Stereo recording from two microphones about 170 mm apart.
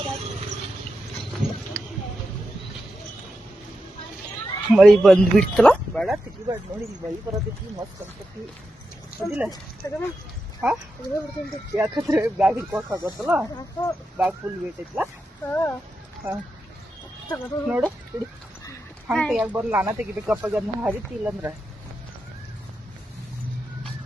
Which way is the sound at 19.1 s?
Centre (ahead or behind).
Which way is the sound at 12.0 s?
15° right (ahead or behind).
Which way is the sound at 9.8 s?
20° left (ahead or behind).